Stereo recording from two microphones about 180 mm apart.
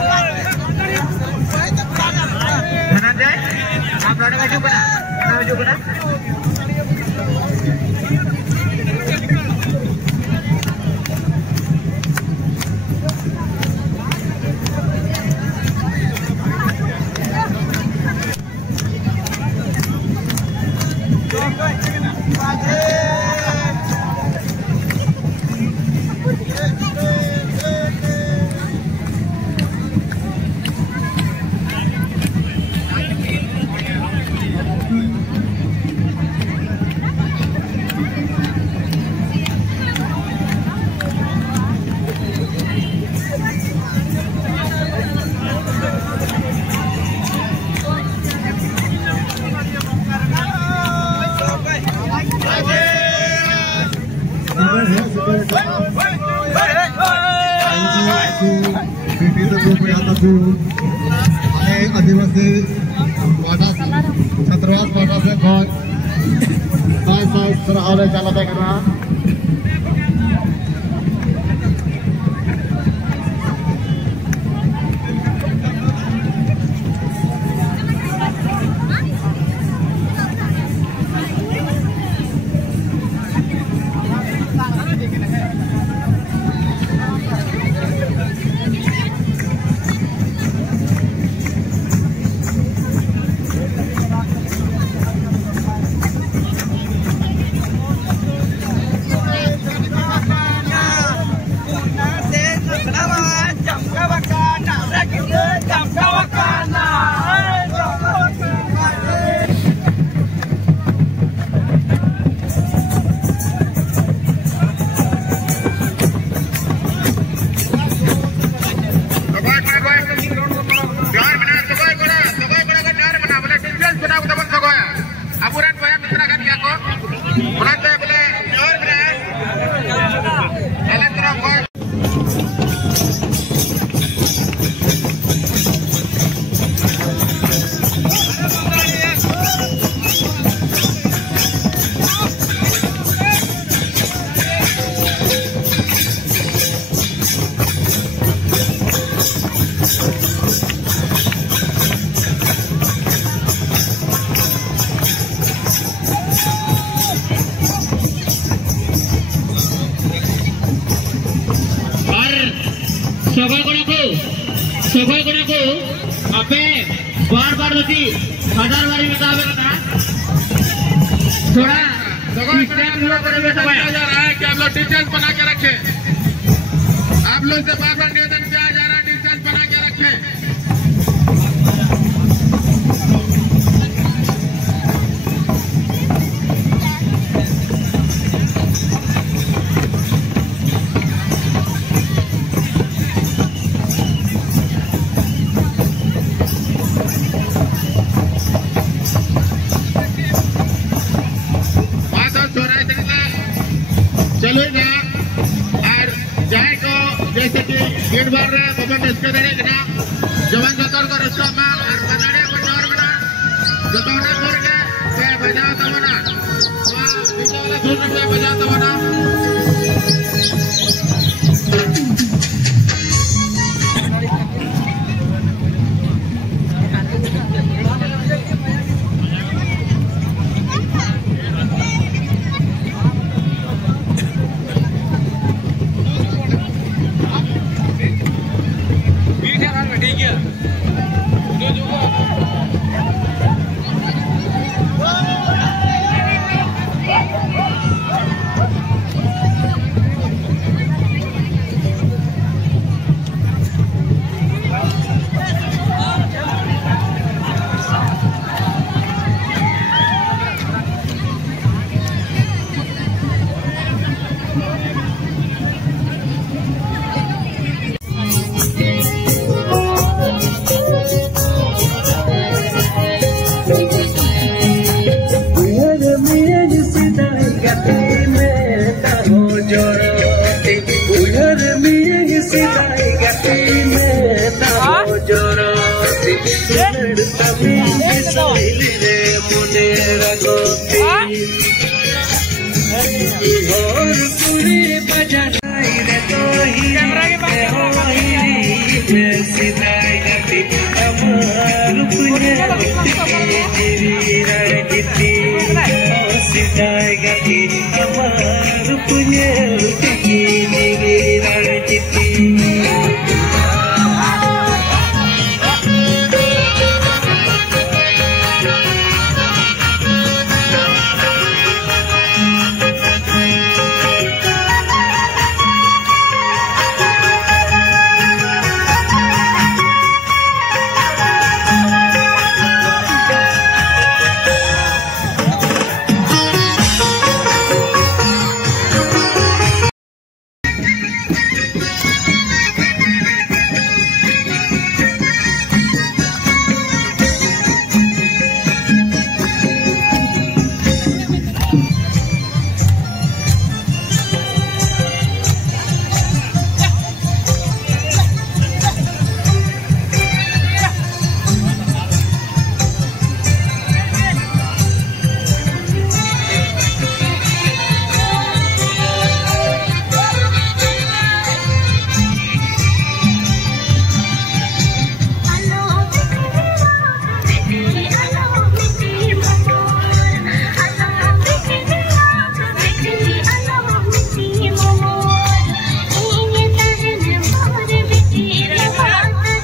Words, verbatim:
धनंजय आप लौटे का चुप ना ना चुप ना आदिवासी छात्रावास पाटा से साय साय सरहारे चलाते करना सफाई को को आपे बार बार होती हजार बारी बतावे ना थोड़ा सिस्टम लो करेंगे सब जा रहा है कि आप लोग डिस्टेंस बना के रखें। आप लोग से बार बार निवेदन किया जा रहा है डिस्टेंस बना के रखें। चलो ना और जाए को जैसे कि गेट बार रहे हैं, इसके देने Jaman kotor kotor sama arkananya kotor mana? Kotornya kurge, saya baca tamana. Wah, bisa oleh turun saya baca tamana.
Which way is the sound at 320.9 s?
15° right (ahead or behind).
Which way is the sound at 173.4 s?
5° right (ahead or behind).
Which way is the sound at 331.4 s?
Centre (ahead or behind).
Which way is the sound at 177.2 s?
20° left (ahead or behind).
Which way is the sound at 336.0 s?
5° right (ahead or behind).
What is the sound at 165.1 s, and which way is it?
Speech, 50° right (ahead or behind).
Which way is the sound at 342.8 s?
15° left (ahead or behind).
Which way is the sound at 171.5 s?
35° right (ahead or behind).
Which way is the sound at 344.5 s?
20° left (ahead or behind).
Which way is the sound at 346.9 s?
35° left (ahead or behind).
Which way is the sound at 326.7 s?
10° right (ahead or behind).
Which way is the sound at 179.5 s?
15° left (ahead or behind).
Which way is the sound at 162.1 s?
50° right (ahead or behind).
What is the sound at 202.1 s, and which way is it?
Music, 45° left (ahead or behind).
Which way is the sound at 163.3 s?
45° right (ahead or behind).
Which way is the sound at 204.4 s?
45° left (ahead or behind).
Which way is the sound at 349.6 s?
25° left (ahead or behind).